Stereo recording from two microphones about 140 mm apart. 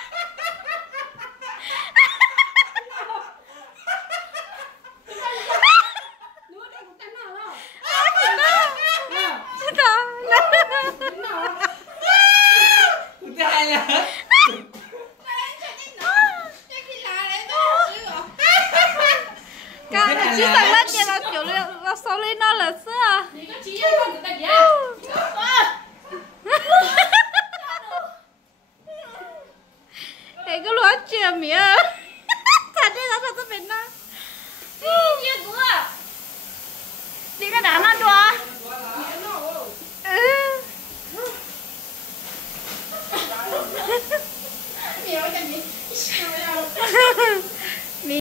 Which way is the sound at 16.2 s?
Centre (ahead or behind).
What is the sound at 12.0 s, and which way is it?
Goat, 90° right.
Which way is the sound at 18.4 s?
90° right.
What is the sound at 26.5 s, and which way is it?
Laughter, 10° right (ahead or behind).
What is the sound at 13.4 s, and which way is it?
Chuckle, 90° right.